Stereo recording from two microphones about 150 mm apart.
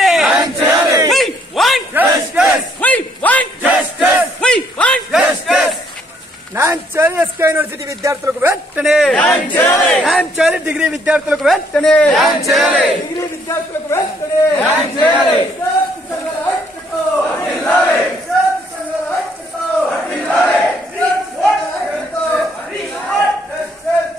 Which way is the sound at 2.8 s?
10° left (ahead or behind).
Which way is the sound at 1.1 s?
Centre (ahead or behind).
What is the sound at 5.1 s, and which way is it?
Battle cry, 5° right (ahead or behind).